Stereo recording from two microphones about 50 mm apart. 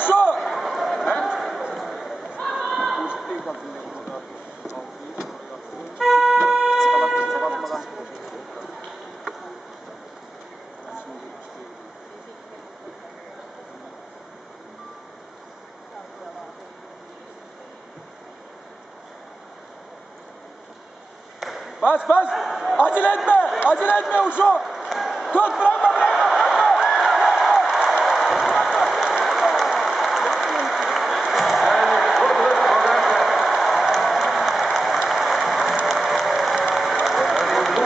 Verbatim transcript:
Zo! Bas bas! Acele etme! Acele etme Uşu! Tut! Bırakma! Bırakma!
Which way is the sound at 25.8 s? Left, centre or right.
Centre.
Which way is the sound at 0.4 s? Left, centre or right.
Centre.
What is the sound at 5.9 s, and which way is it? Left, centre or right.
Keyboard, centre.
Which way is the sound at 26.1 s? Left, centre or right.
Centre.